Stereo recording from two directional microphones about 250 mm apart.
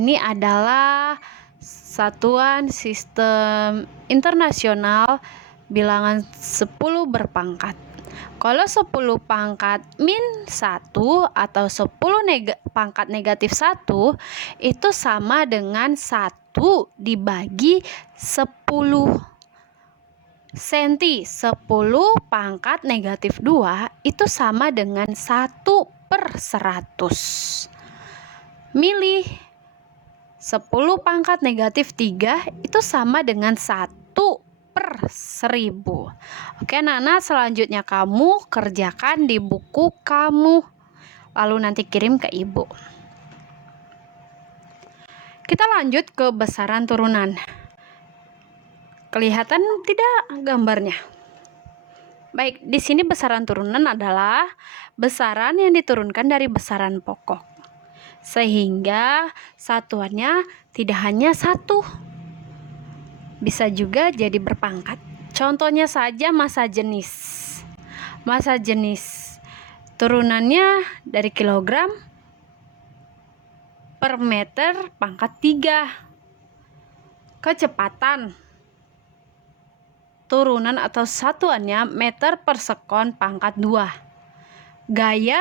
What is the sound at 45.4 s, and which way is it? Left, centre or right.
A woman's voice, right.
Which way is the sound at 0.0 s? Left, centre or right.
Right.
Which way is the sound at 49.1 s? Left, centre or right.
Right.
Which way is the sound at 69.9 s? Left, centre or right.
Right.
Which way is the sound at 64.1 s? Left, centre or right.
Right.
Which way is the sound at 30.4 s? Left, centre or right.
Right.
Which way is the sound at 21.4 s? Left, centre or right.
Right.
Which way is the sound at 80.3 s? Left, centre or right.
Right.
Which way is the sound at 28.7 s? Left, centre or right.
Right.